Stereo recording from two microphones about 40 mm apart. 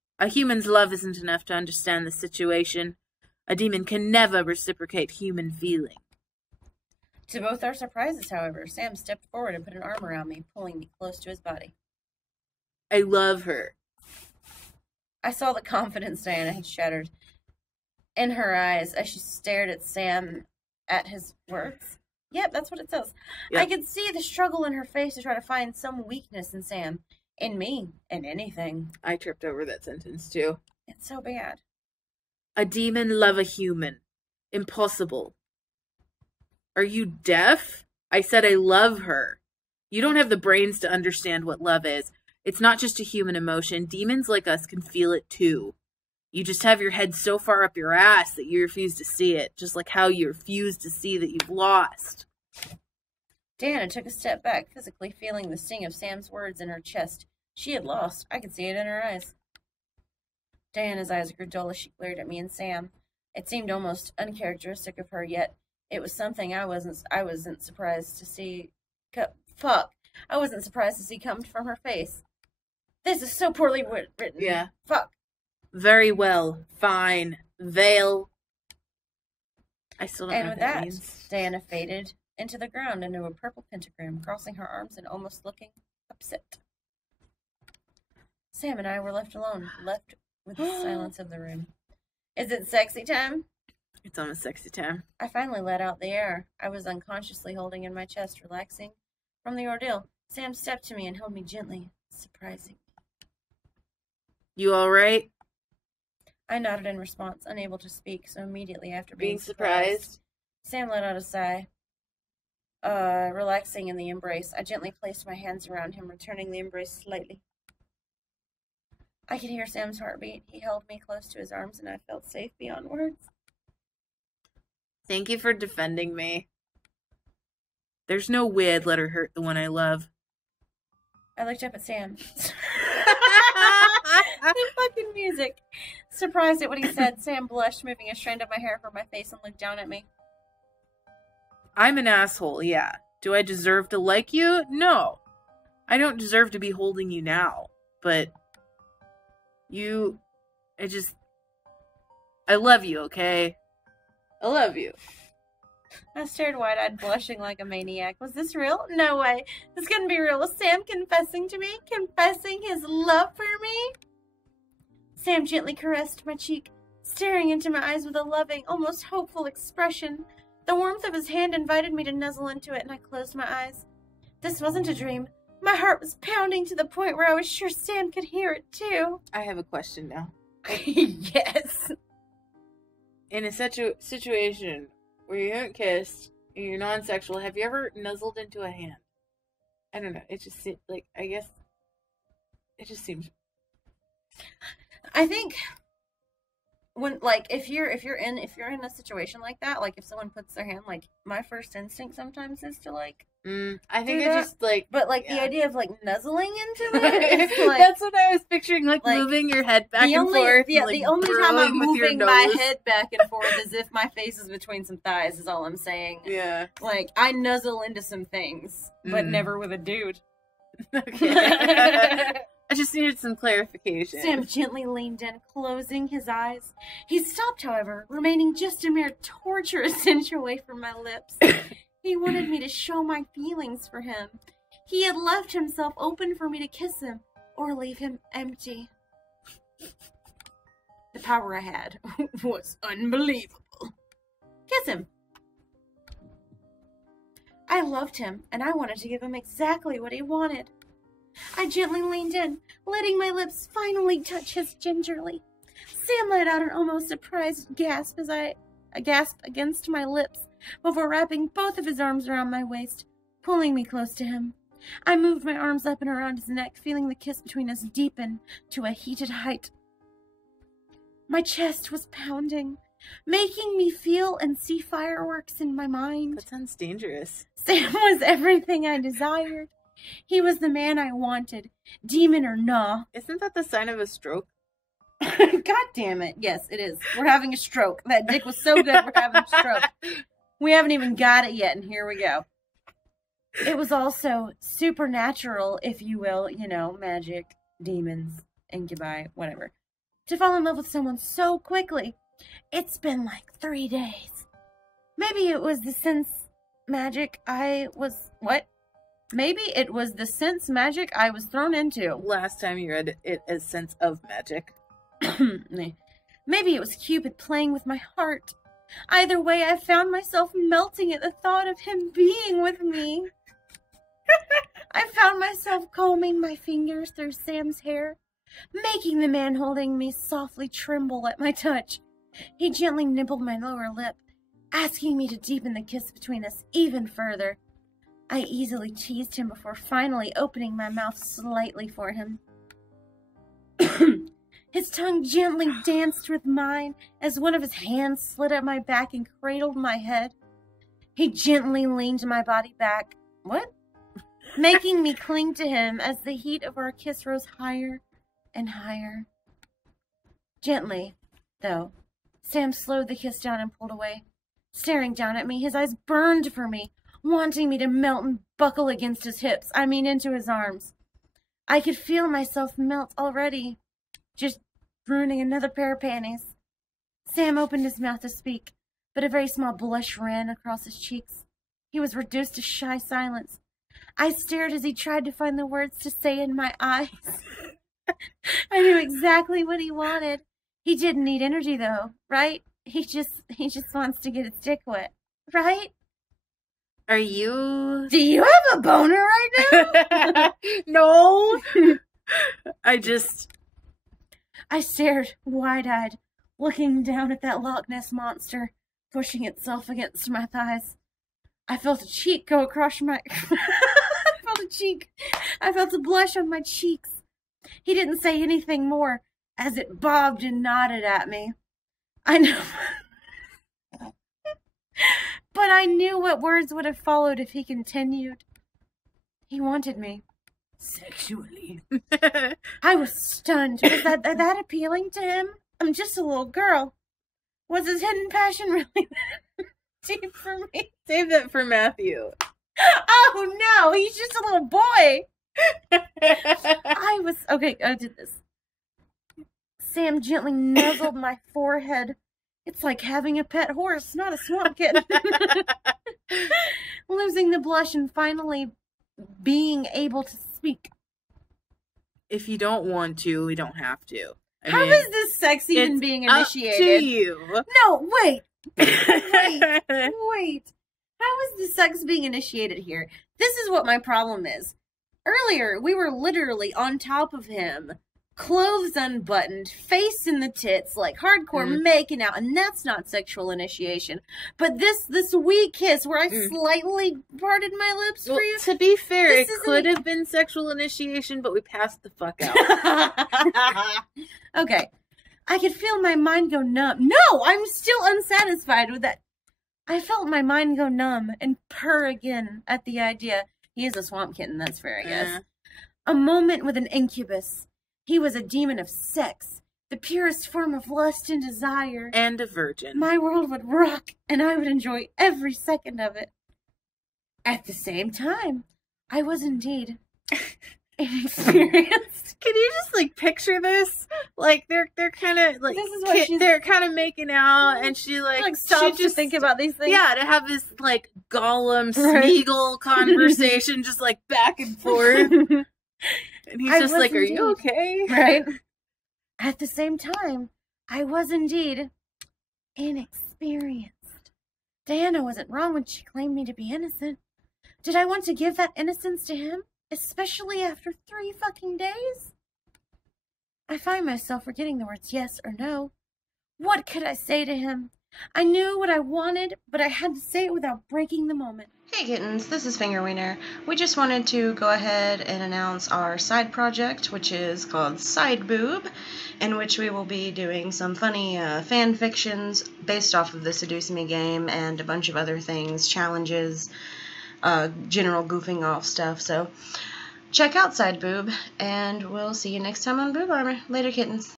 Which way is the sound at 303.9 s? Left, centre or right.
Right.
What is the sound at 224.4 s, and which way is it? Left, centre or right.
A woman's voice, right.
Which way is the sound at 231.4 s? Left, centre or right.
Left.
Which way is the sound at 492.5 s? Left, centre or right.
Right.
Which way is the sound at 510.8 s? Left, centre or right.
Right.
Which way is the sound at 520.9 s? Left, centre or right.
Right.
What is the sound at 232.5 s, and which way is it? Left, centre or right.
A woman's voice, right.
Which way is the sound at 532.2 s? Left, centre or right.
Left.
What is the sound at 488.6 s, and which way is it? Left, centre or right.
Speech, left.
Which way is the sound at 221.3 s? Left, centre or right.
Centre.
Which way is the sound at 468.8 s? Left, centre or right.
Left.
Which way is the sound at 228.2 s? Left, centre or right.
Right.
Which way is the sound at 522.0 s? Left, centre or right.
Left.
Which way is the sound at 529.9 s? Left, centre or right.
Left.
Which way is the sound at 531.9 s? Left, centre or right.
Centre.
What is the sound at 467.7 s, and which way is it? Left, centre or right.
Speech, right.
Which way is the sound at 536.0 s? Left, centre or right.
Right.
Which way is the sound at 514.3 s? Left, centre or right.
Right.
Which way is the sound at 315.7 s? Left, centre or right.
Right.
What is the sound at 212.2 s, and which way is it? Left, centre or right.
A woman's voice, centre.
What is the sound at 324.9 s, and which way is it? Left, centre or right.
A woman's voice, right.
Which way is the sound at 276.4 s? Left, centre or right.
Left.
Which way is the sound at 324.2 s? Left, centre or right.
Left.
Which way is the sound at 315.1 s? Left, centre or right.
Right.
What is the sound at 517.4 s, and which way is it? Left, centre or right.
A woman's voice, right.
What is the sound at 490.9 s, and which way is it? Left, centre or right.
Speech, left.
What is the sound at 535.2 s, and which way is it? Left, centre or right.
A woman's voice, right.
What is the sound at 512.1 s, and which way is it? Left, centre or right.
Speech, left.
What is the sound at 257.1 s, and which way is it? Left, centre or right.
A woman's voice, right.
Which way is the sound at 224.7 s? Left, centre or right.
Centre.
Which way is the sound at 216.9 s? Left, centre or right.
Right.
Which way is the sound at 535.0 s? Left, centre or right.
Left.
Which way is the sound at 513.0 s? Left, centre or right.
Right.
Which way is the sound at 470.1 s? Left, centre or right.
Right.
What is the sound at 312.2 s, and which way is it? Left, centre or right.
A woman's voice, left.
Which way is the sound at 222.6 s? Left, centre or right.
Left.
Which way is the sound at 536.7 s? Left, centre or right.
Left.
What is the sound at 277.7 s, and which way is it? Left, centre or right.
A woman's voice, right.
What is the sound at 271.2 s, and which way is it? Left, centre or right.
A woman's voice, right.